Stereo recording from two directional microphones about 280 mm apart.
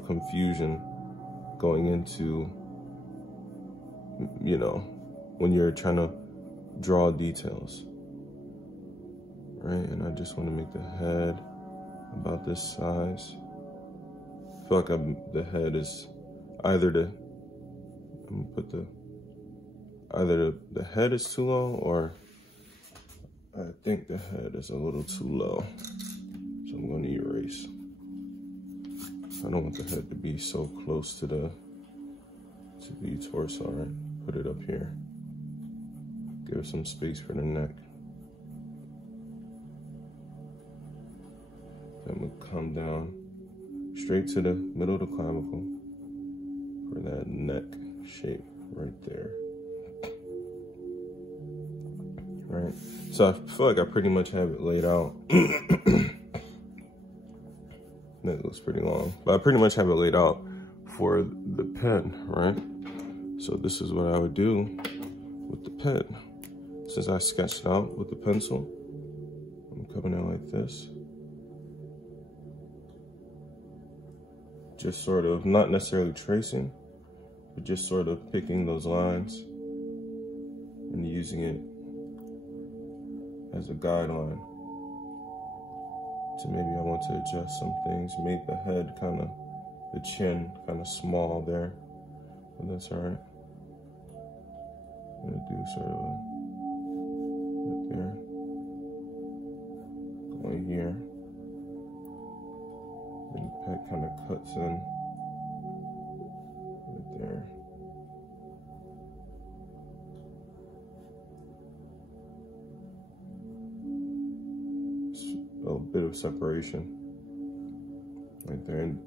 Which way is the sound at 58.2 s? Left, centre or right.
Centre.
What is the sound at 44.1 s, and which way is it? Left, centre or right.
Speech, centre.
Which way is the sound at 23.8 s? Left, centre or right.
Left.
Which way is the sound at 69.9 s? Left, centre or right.
Centre.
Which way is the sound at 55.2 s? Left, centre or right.
Centre.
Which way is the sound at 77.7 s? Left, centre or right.
Centre.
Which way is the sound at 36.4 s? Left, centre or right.
Centre.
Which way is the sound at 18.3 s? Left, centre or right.
Centre.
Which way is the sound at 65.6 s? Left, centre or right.
Centre.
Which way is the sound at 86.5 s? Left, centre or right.
Centre.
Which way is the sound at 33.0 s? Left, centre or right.
Left.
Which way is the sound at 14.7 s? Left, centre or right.
Centre.